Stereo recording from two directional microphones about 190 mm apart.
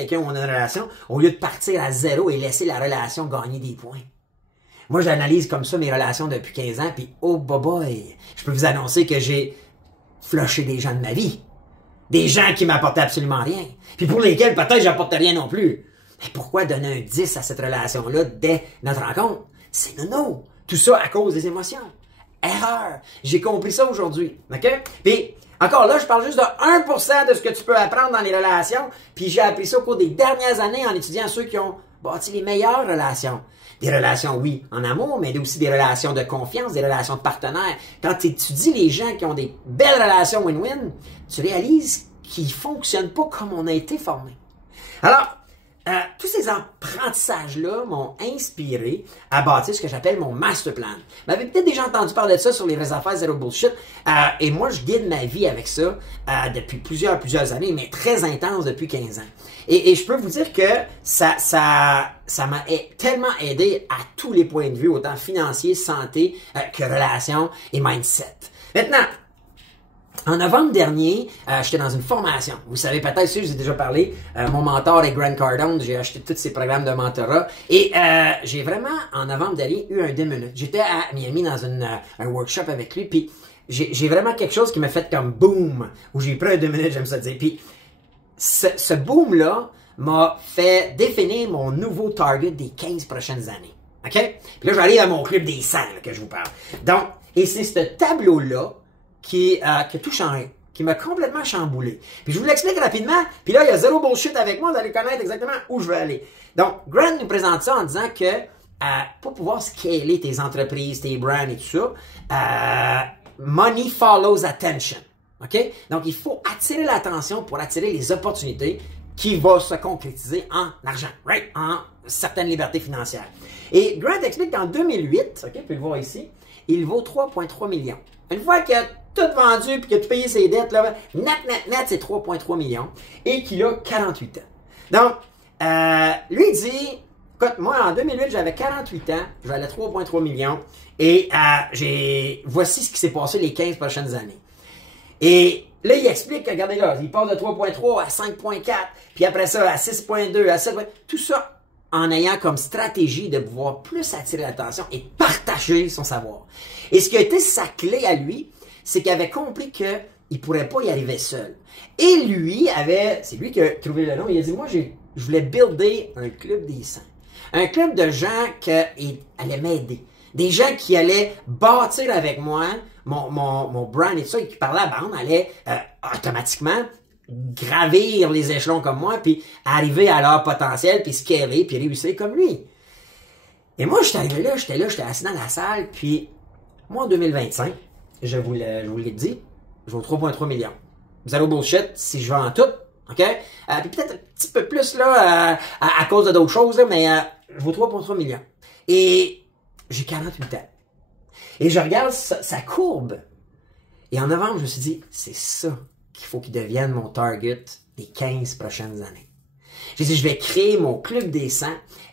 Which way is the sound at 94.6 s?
20° right (ahead or behind).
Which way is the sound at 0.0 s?
20° right (ahead or behind).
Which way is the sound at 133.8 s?
20° right (ahead or behind).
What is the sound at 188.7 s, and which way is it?
Speech, 20° right (ahead or behind).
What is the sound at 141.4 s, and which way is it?
Speech, 15° right (ahead or behind).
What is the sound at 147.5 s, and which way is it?
Speech, 20° right (ahead or behind).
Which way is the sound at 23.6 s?
20° right (ahead or behind).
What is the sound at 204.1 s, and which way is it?
Speech, 20° right (ahead or behind).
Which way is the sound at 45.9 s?
15° right (ahead or behind).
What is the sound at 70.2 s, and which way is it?
Speech, 15° right (ahead or behind).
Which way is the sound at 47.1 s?
20° right (ahead or behind).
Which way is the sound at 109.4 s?
20° right (ahead or behind).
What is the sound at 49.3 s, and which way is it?
Speech, 15° right (ahead or behind).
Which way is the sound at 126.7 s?
20° right (ahead or behind).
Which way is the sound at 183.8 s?
20° right (ahead or behind).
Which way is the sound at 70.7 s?
20° right (ahead or behind).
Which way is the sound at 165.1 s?
20° right (ahead or behind).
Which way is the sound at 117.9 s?
20° right (ahead or behind).